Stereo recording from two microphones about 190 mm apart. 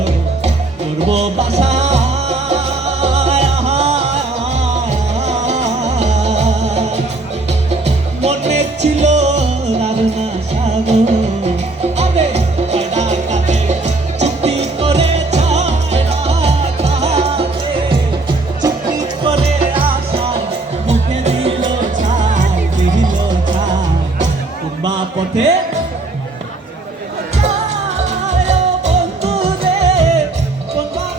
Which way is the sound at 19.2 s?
30° right (ahead or behind).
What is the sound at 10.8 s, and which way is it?
Music, 35° right (ahead or behind).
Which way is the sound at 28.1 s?
35° right (ahead or behind).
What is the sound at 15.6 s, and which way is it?
Music, 35° right (ahead or behind).